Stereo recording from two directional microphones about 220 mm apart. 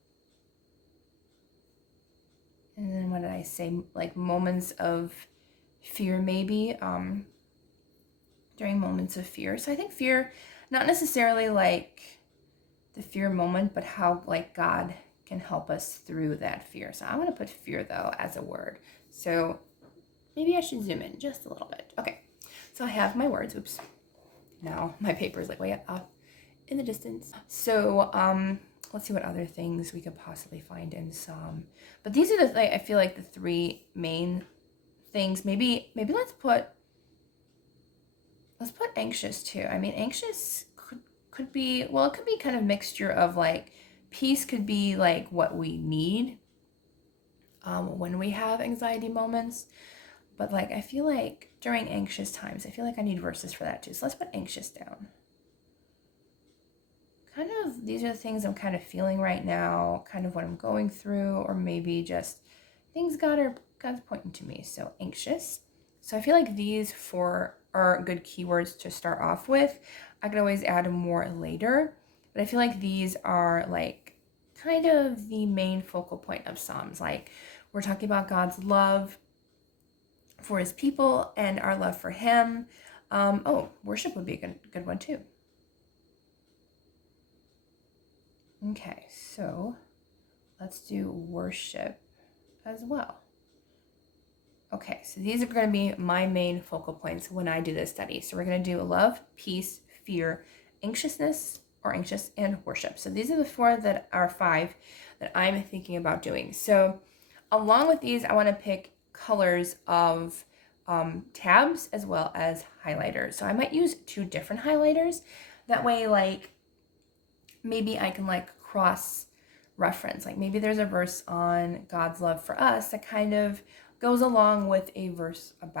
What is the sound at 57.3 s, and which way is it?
A woman's voice, 45° left (ahead or behind).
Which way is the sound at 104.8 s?
45° left (ahead or behind).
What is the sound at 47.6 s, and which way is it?
A woman's voice, 40° left (ahead or behind).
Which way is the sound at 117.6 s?
40° left (ahead or behind).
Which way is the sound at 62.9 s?
45° left (ahead or behind).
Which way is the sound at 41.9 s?
45° left (ahead or behind).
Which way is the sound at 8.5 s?
50° left (ahead or behind).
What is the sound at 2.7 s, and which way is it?
Speech, 45° left (ahead or behind).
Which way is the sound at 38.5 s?
45° left (ahead or behind).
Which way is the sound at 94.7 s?
45° left (ahead or behind).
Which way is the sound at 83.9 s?
45° left (ahead or behind).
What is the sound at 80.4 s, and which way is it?
Speech, 45° left (ahead or behind).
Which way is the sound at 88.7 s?
45° left (ahead or behind).